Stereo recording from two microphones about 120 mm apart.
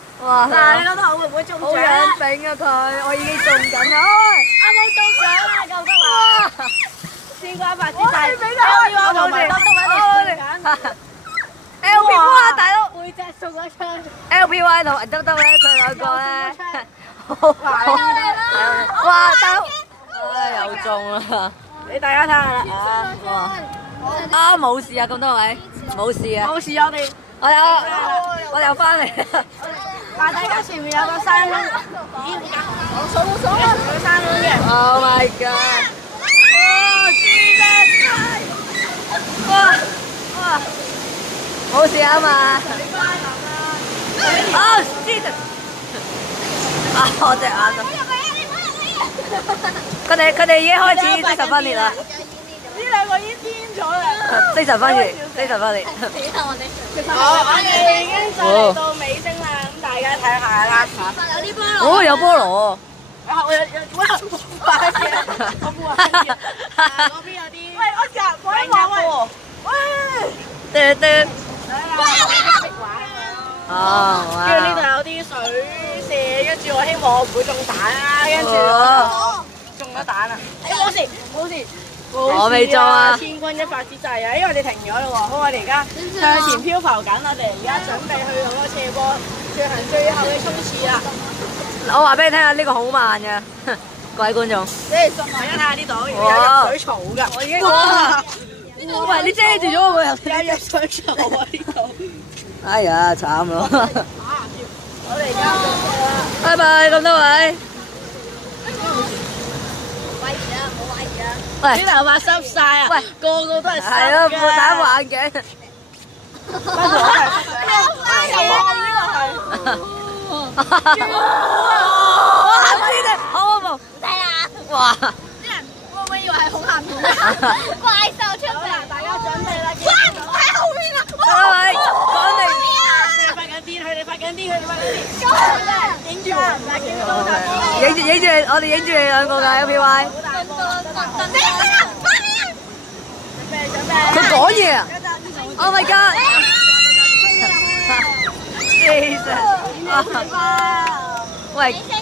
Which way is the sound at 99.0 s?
10° left (ahead or behind).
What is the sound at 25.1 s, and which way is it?
Speech, 45° left (ahead or behind).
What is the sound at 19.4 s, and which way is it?
Speech, 15° left (ahead or behind).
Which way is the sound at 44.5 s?
15° left (ahead or behind).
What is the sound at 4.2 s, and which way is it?
Speech, 45° left (ahead or behind).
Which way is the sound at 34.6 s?
35° left (ahead or behind).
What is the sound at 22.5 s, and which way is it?
Speech, 45° left (ahead or behind).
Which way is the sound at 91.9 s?
15° left (ahead or behind).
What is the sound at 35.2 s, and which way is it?
Speech, 20° left (ahead or behind).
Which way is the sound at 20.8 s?
30° left (ahead or behind).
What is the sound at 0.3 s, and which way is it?
Speech, 20° left (ahead or behind).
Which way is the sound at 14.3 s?
15° left (ahead or behind).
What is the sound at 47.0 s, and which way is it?
A man's voice, 15° left (ahead or behind).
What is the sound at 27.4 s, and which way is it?
Speech, 50° left (ahead or behind).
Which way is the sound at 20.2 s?
25° left (ahead or behind).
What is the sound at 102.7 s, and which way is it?
Speech, 30° left (ahead or behind).